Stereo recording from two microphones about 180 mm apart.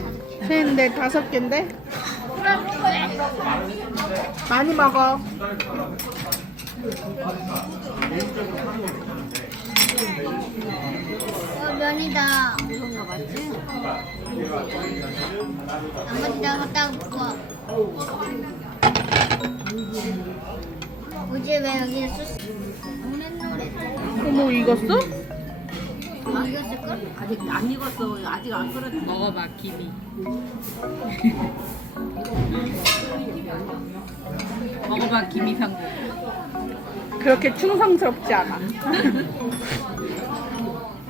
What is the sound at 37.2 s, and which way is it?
Speech, centre (ahead or behind).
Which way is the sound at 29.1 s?
75° left (ahead or behind).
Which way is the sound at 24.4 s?
5° left (ahead or behind).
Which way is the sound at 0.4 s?
Centre (ahead or behind).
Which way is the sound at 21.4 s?
15° right (ahead or behind).